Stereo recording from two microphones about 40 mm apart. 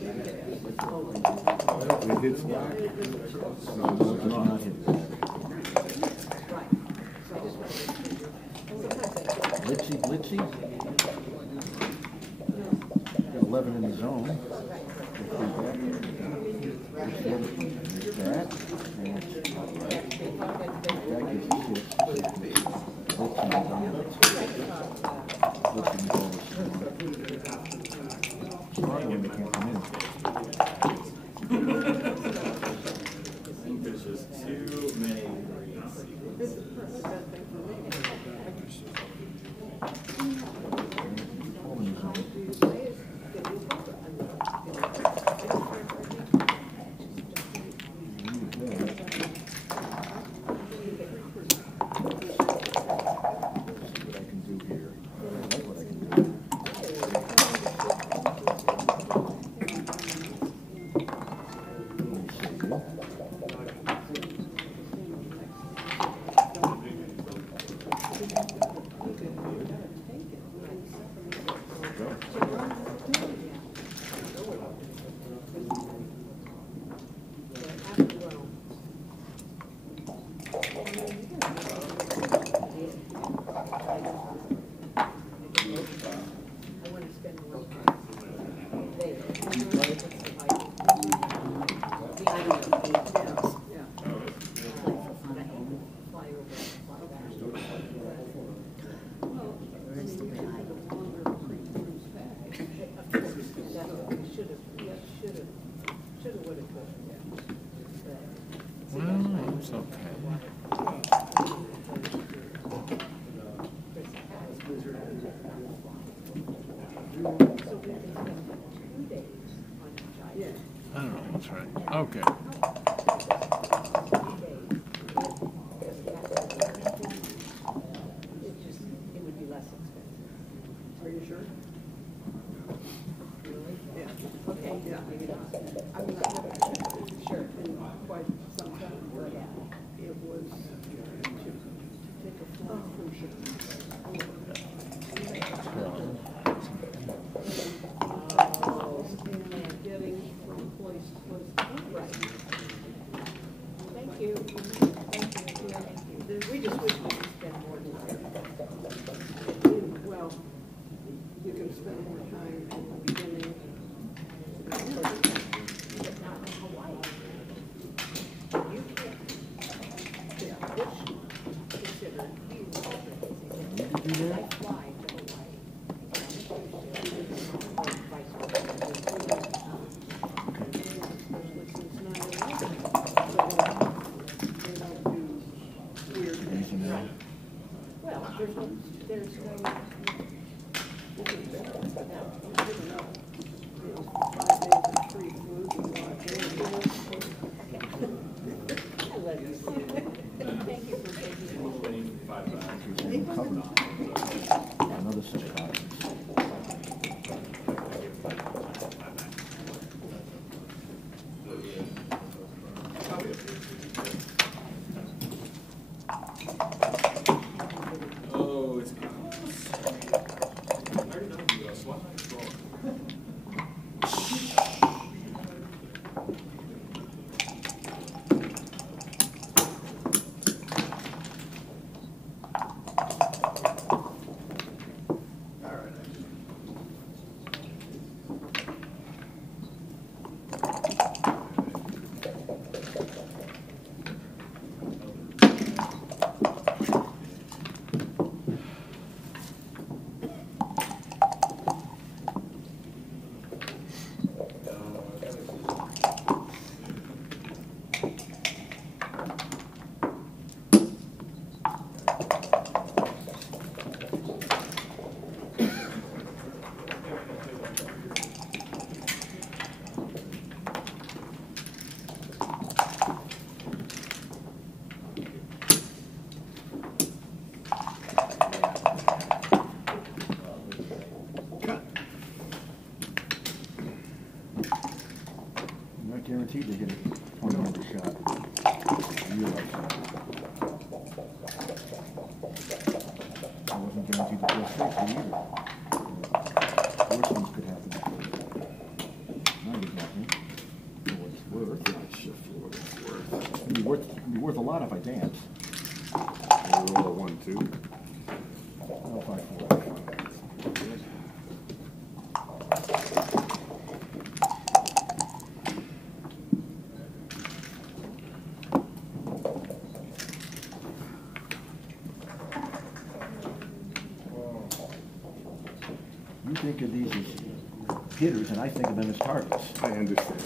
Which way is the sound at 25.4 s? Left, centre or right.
Left.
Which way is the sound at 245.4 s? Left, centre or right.
Centre.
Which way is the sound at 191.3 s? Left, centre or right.
Left.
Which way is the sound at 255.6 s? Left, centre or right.
Left.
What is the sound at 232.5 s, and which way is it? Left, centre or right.
Music, left.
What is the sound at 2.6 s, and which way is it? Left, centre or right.
Speech, left.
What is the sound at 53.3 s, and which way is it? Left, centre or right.
Bird, left.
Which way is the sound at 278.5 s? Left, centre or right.
Left.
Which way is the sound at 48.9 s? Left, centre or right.
Centre.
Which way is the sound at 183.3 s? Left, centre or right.
Left.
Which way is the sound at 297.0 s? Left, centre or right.
Left.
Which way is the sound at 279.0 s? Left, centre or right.
Left.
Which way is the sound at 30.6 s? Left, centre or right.
Left.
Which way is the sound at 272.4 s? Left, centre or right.
Left.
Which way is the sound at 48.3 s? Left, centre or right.
Centre.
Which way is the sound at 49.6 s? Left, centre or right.
Left.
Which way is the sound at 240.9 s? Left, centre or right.
Left.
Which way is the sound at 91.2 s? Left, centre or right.
Centre.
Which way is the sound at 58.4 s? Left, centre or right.
Left.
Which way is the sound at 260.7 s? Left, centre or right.
Left.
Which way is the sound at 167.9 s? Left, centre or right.
Centre.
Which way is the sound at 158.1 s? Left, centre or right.
Left.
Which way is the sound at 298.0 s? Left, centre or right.
Left.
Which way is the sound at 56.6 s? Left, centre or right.
Left.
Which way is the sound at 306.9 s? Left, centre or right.
Left.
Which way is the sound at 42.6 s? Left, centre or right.
Left.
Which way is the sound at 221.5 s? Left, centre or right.
Centre.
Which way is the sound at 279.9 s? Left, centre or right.
Centre.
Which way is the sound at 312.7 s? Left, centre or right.
Left.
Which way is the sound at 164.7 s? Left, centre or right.
Left.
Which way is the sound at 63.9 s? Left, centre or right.
Centre.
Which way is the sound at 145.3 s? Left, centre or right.
Centre.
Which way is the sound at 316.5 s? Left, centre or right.
Right.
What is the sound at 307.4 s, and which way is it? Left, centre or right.
Speech, left.